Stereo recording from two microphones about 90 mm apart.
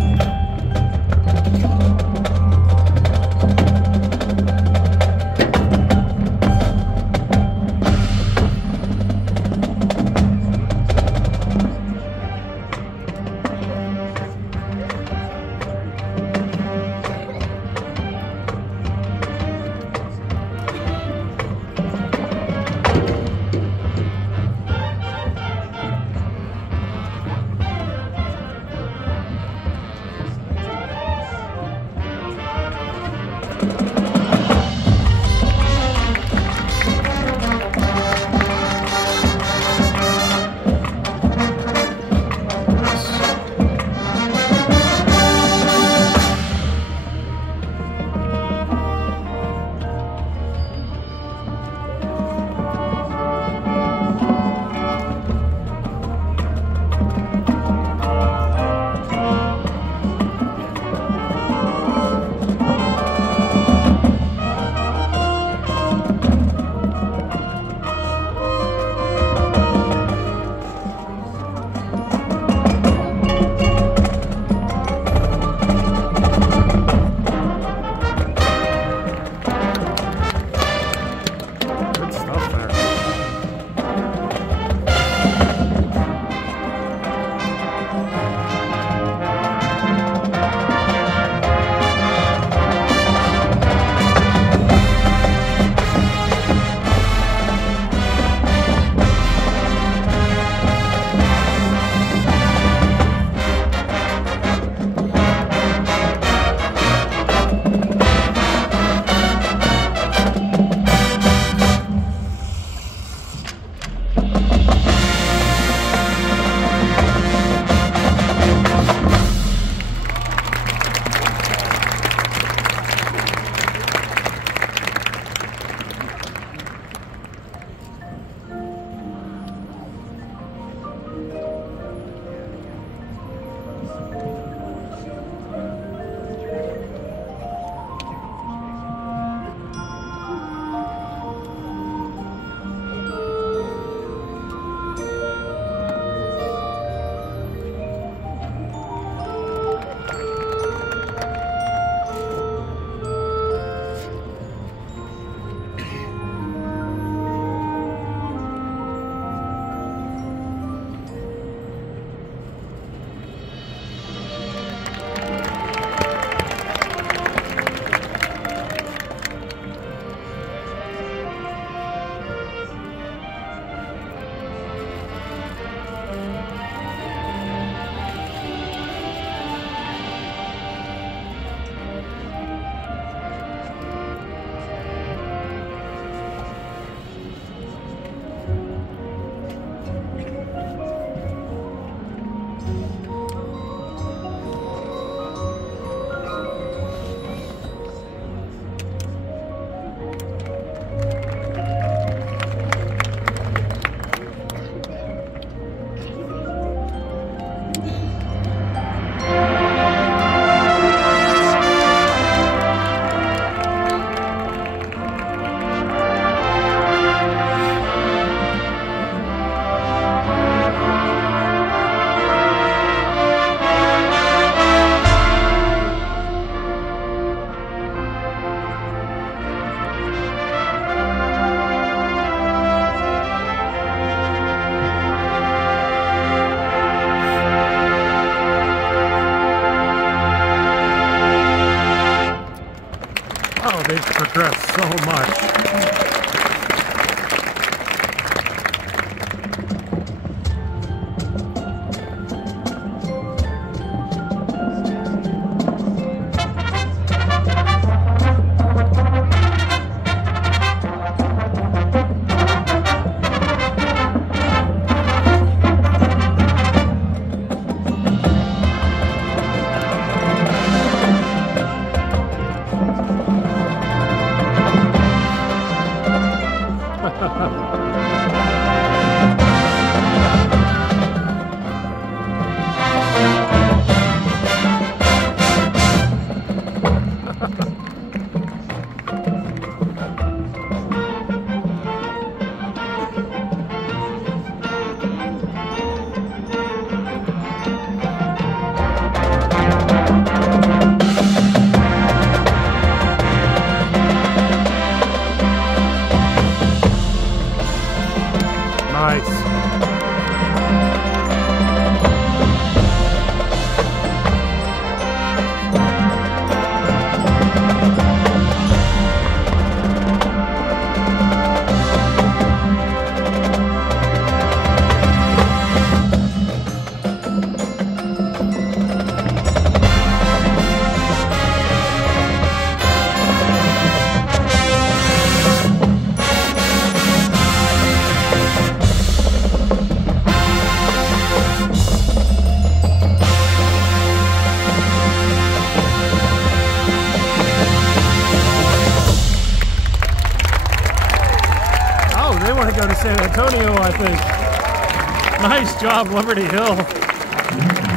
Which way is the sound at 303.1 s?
Centre (ahead or behind).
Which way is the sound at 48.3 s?
20° left (ahead or behind).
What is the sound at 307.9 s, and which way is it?
Music, 15° right (ahead or behind).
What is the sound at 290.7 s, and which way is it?
Music, 15° left (ahead or behind).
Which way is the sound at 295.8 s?
10° left (ahead or behind).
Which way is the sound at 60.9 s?
20° left (ahead or behind).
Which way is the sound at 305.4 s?
15° right (ahead or behind).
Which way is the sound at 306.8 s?
5° left (ahead or behind).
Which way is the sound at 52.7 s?
15° left (ahead or behind).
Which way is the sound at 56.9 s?
15° left (ahead or behind).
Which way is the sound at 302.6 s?
25° right (ahead or behind).